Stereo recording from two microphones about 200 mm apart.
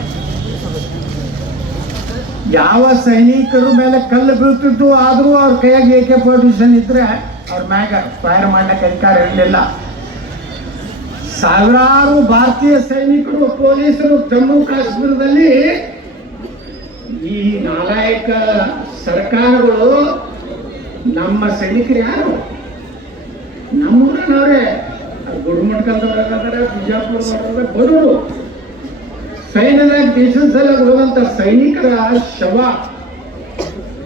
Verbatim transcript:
ಯಾವ ಸೈನಿಕರ ಮೇಲೆ ಕಲ್ಲು ಬೀಳ್ತಿದ್ದು ಆದರೂ ಅವ್ರ ಕೈಯಾಗಿ ಎ ಕೆ ಪೊಸಿಷನ್ ಇದ್ರೆ ಅವ್ರ ಮ್ಯಾಗ ಫೈರ್ ಮಾಡಕ್ಕೆ ಅಧಿಕಾರ ಇರಲಿಲ್ಲ. ಸಾವಿರಾರು ಭಾರತೀಯ ಸೈನಿಕರು ಪೊಲೀಸರು ಜಮ್ಮು ಕಾಶ್ಮೀರದಲ್ಲಿ ಈ ನಾಲಾಯಕ ಸರ್ಕಾರಗಳು ನಮ್ಮ ಸೈನಿಕರು ಯಾರು ನಮ್ಮೂರನವ್ರೆ, ಗುರುಮಠಕಲ್ದವ್ರಾದ್ರೆ ಬಿಜಾಪುರದವ್ರಾದ್ರೆ ಬರೋರು ಸೈನ್ಯದಾಗ ದೇಶದ ಸಲ ಹೋದಂತ ಸೈನಿಕರ ಶವ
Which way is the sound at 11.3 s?
55° right (ahead or behind).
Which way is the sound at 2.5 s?
55° right (ahead or behind).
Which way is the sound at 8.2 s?
60° right (ahead or behind).